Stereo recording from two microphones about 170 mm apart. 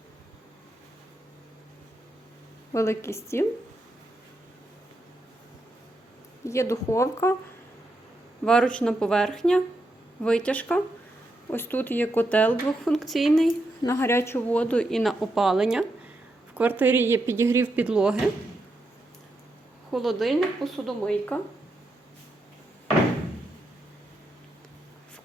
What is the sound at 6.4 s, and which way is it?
Speech, 15° left (ahead or behind).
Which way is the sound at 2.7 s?
15° left (ahead or behind).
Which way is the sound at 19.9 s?
Centre (ahead or behind).